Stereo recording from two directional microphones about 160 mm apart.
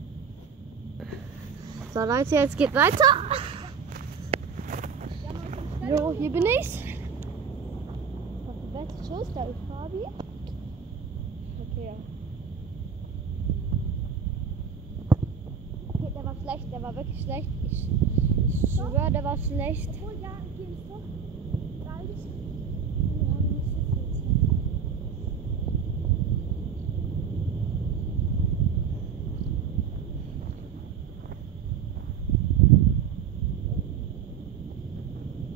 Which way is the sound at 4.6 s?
60° right (ahead or behind).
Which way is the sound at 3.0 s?
30° right (ahead or behind).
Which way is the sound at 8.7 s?
30° right (ahead or behind).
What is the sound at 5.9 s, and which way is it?
A woman's voice, 20° right (ahead or behind).